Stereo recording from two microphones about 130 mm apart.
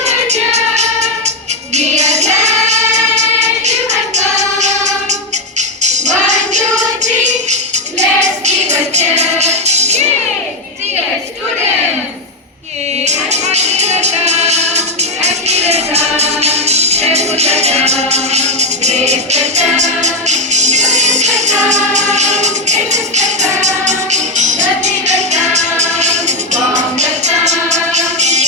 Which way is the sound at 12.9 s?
60° right (ahead or behind).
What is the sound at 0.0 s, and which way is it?
Music, 60° right (ahead or behind).